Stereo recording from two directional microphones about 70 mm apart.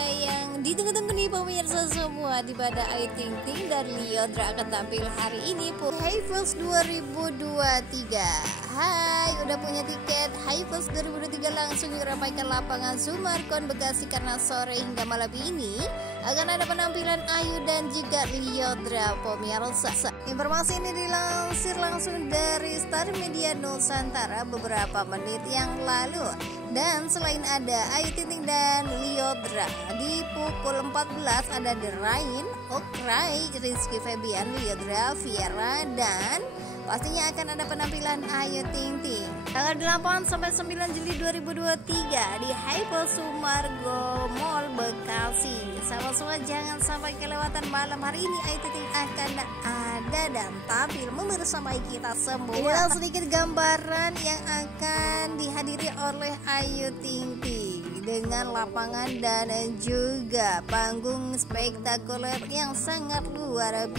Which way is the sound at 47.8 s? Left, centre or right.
Right.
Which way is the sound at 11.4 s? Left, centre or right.
Right.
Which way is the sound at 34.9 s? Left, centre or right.
Right.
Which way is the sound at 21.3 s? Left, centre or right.
Right.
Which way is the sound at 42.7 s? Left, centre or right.
Right.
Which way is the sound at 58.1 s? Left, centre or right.
Right.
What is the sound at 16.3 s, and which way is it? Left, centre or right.
Music, right.